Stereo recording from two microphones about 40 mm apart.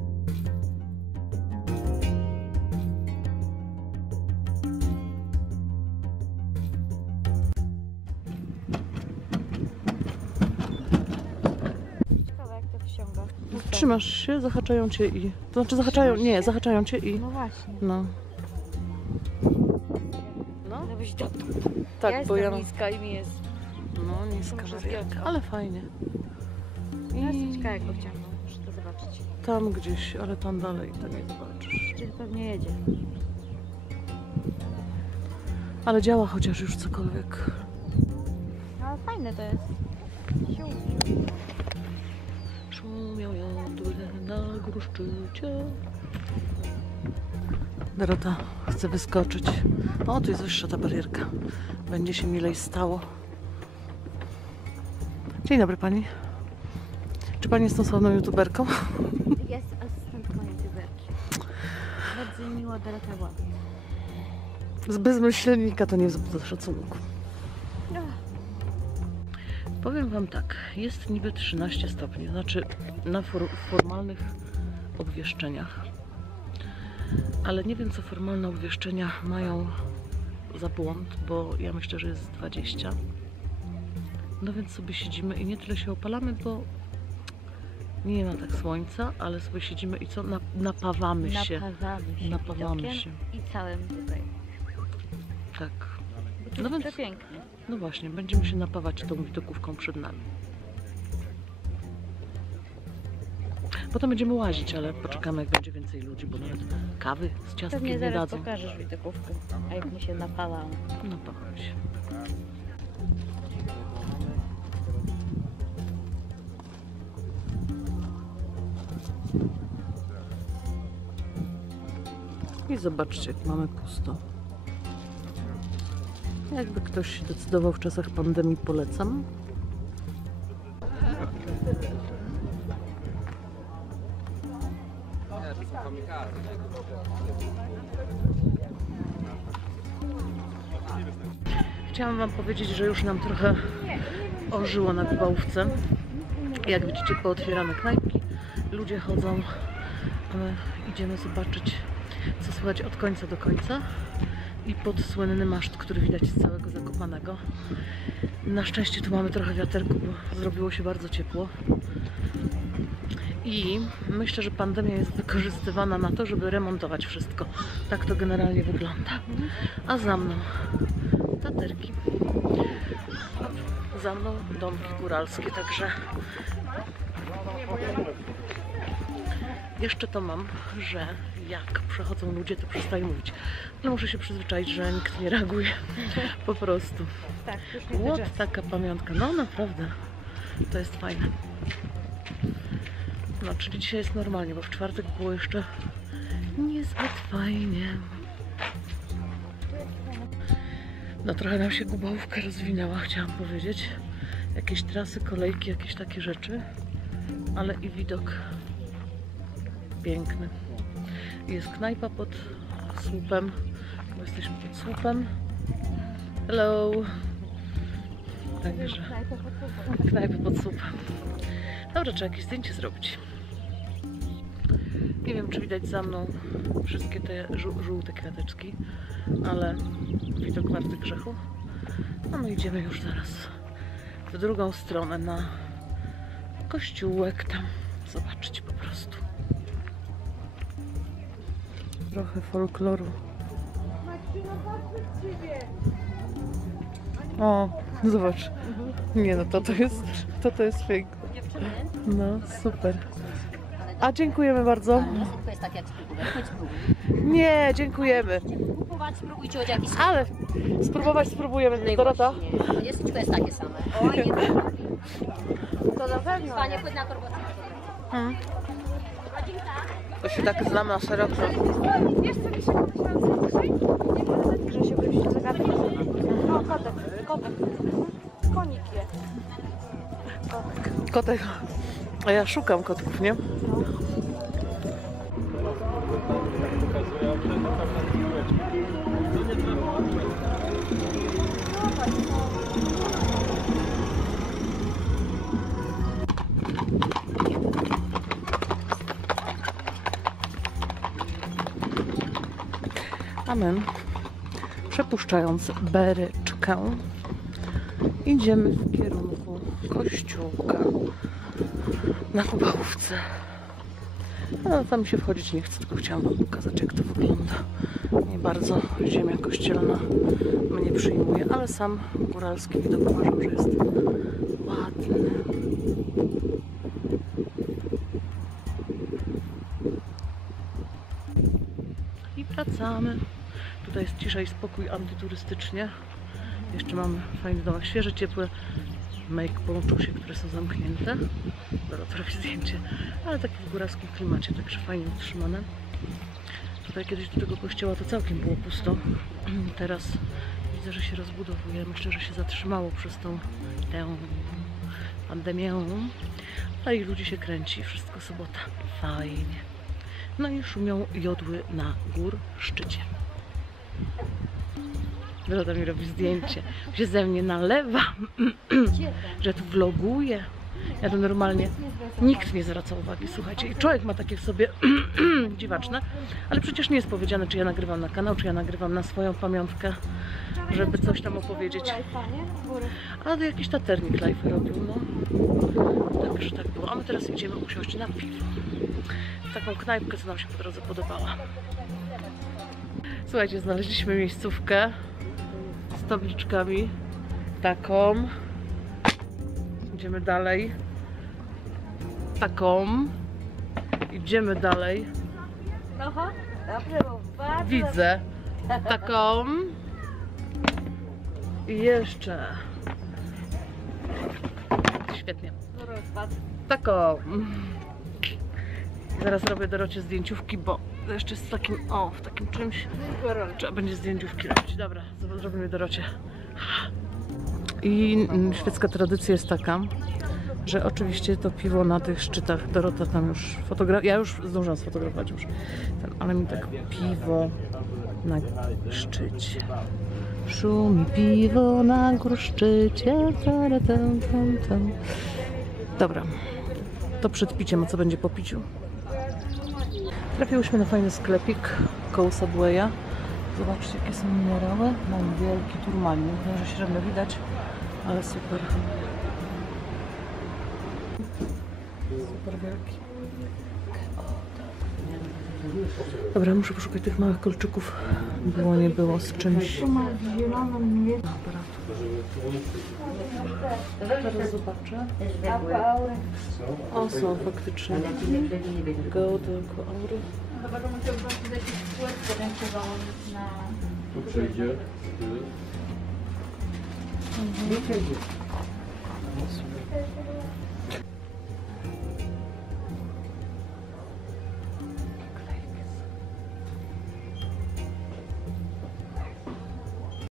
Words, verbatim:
Trzymasz się, zahaczają cię i... To znaczy zahaczają... Nie, zahaczają cię i... No właśnie. No. No. Żebyś do... Tak, ja bo ja... niska i mi jest... No, niska wariatka, ale fajnie. I... Laseczka jak go chciałam, muszę to zobaczyć. Tam gdzieś, ale tam dalej to nie zobaczysz. Czyli pewnie jedzie. Ale działa chociaż już cokolwiek. No fajne to jest. Siu. Szumią jędły na gruszczycie. Dorota chce wyskoczyć. O, tu jest wyższa ta barierka. Będzie się milej stało. Dzień dobry pani. Czy pani jest tą sławną youtuberką? Jest asystentką youtuberki. Bardzo miła Dorota Ładna. Z bezmyślnika to nie wzbudza szacunku. No. Powiem wam tak, jest niby trzynaście stopni, znaczy na for formalnych obwieszczeniach. Ale nie wiem, co formalne obwieszczenia mają za błąd, bo ja myślę, że jest dwadzieścia. No więc sobie siedzimy i nie tyle się opalamy, bo nie ma tak słońca, ale sobie siedzimy i co? Napawamy się. Napawamy się. Napawamy się. I całym tutaj. Tak. No więc przepięknie. No właśnie, będziemy się napawać tą widokówką przed nami. Potem będziemy łazić, ale poczekamy, jak będzie więcej ludzi, bo nawet kawy z ciastkiem nie dadzą. Zaraz pokażesz widokówkę, a jak my się napalamy. Napawamy się. I zobaczcie, jak mamy pusto. Jakby ktoś się decydował w czasach pandemii, polecam. Chciałam wam powiedzieć, że już nam trochę ożyło na Wybałówce. Jak widzicie, pootwierane knajpki, ludzie chodzą, a my idziemy zobaczyć, co słychać od końca do końca i pod słynny maszt, który widać z całego Zakopanego. Na szczęście tu mamy trochę wiaterku, bo zrobiło się bardzo ciepło. I myślę, że pandemia jest wykorzystywana na to, żeby remontować wszystko. Tak to generalnie wygląda. A za mną taterki. Za mną domki góralskie, także jeszcze to mam, że jak przechodzą ludzie, to przestaję mówić. Ale muszę się przyzwyczaić, że nikt nie reaguje. Po prostu. Tak, Łot, taka pamiątka. No naprawdę. To jest fajne. No, czyli dzisiaj jest normalnie, bo w czwartek było jeszcze niezbyt fajnie. No trochę nam się Gubałówka rozwinęła, chciałam powiedzieć. Jakieś trasy, kolejki, jakieś takie rzeczy. Ale i widok piękny. Jest knajpa pod słupem. Bo jesteśmy pod słupem. Hello! Także knajpa pod słupem. Dobra, trzeba jakieś zdjęcie zrobić. Nie wiem, czy widać za mną wszystkie te żół żółte kwiateczki, ale widok warty grzechu. A my idziemy już zaraz w drugą stronę na kościółek tam zobaczyć po prostu. Trochę folkloru. O, zobacz. Nie no, to to jest, to to jest piękne. No, super. A dziękujemy bardzo. Chodź spróbuj. Nie, dziękujemy. Spróbować, spróbujcie chociaż jakiś. Ale spróbować spróbujemy. Dorota? Nie, jest, jest takie same. Oj, nie to na pewno. Panie, chodź na torbę. Hmm. To się tak znamy na szeroko. Wiesz co mi się pomyślałam z tej że się byś zagadać. No, kotek, kotek. Konik je. Kotek. Kotek. A ja szukam kotków, nie? A my, przepuszczając Bereczkę, idziemy w kierunku kościółka na Kubałówce. No, tam się wchodzić nie chcę, tylko chciałam wam pokazać, jak to wygląda. Nie bardzo ziemia kościelna mnie przyjmuje, ale sam góralski widok uważam, że jest ładny. I wracamy. Tutaj jest cisza i spokój antyturystycznie. Jeszcze mamy fajny domek, świeże, ciepłe. Make połączył które są zamknięte. Dorota robi zdjęcie, ale takie w góralskim klimacie, także fajnie utrzymane. Tutaj kiedyś do tego kościoła to całkiem było pusto. Teraz widzę, że się rozbudowuje. Myślę, że się zatrzymało przez tą tę pandemię. A i ludzi się kręci. Wszystko sobota. Fajnie. No i szumią jodły na gór szczycie. Dorota mi robi zdjęcie, że ze mnie nalewa, że tu vloguję. Ja to normalnie, nikt nie zwraca uwagi, słuchajcie. I człowiek ma takie w sobie dziwaczne, ale przecież nie jest powiedziane, czy ja nagrywam na kanał, czy ja nagrywam na swoją pamiątkę, żeby coś tam opowiedzieć. Ale jakiś taternik live robił, no. Także tak było. A my teraz idziemy usiąść na piwo. Taką knajpkę, co nam się po drodze podobała. Słuchajcie, znaleźliśmy miejscówkę z tabliczkami. Taką. Idziemy dalej. Taką. Idziemy dalej. Aha, dobrze, bo bardzo... Widzę. Taką. I jeszcze. Świetnie. Taką. Zaraz robię Dorocie zdjęciówki, bo jeszcze z takim, o, w takim czymś trzeba będzie zdjęciówki robić. Dobra, zrobimy Dorocie. I szwedzka tradycja jest taka, że oczywiście to piwo na tych szczytach, Dorota tam już fotografuje, ja już zdążyłam sfotografować już, ten, ale mi tak piwo na szczycie. Szumi piwo na górszczycie. Dobra, to przed piciem, a co będzie po piciu? Trafiłyśmy na fajny sklepik koło Subwaya. Zobaczcie, jakie są minerały. Mam wielki turmalin. Nie wiem, że średnio widać, ale super. Super wielki. Dobra, muszę poszukać tych małych kolczyków. Było, nie było z czymś. Teraz zobaczę. O, są faktycznie. Go do aury. Tu przejdzie.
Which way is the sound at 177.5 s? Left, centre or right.
Centre.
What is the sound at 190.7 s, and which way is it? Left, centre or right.
Speech, centre.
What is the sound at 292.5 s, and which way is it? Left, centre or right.
Music, centre.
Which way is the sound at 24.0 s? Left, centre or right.
Centre.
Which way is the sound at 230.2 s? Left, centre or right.
Centre.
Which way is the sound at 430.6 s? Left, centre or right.
Centre.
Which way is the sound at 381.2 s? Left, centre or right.
Centre.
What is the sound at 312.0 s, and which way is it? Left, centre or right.
Wild animals, centre.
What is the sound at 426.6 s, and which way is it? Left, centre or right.
Music, centre.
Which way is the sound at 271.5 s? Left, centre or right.
Left.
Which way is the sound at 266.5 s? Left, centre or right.
Right.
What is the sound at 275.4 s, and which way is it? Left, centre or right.
Speech, centre.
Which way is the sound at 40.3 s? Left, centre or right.
Right.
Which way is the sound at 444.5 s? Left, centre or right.
Centre.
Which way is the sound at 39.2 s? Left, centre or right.
Centre.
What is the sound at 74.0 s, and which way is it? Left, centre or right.
Speech, centre.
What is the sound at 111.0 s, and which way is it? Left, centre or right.
Speech, centre.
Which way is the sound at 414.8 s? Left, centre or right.
Centre.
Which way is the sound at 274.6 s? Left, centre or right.
Left.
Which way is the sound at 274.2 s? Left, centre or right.
Centre.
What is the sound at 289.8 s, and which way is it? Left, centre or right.
Music, right.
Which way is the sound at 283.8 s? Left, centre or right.
Centre.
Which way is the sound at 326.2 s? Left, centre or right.
Left.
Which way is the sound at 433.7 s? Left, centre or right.
Centre.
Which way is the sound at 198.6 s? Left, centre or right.
Left.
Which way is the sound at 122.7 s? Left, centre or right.
Centre.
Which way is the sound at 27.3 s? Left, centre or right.
Left.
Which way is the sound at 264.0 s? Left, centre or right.
Centre.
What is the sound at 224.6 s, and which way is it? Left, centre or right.
Speech, centre.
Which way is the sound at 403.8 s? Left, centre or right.
Centre.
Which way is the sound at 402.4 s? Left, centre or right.
Centre.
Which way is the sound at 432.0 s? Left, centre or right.
Right.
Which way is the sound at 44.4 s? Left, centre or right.
Centre.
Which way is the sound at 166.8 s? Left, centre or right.
Centre.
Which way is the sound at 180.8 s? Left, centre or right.
Centre.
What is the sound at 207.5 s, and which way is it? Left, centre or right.
Speech, centre.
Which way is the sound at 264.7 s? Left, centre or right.
Centre.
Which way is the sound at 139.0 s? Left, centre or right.
Centre.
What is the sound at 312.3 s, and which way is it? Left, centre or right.
Speech, right.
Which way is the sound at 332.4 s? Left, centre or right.
Centre.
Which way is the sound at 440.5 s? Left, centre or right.
Centre.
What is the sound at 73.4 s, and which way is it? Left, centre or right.
Speech, right.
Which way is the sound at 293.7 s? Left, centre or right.
Centre.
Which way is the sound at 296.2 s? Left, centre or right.
Centre.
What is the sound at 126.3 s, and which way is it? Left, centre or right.
Music, right.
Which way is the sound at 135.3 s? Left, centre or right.
Centre.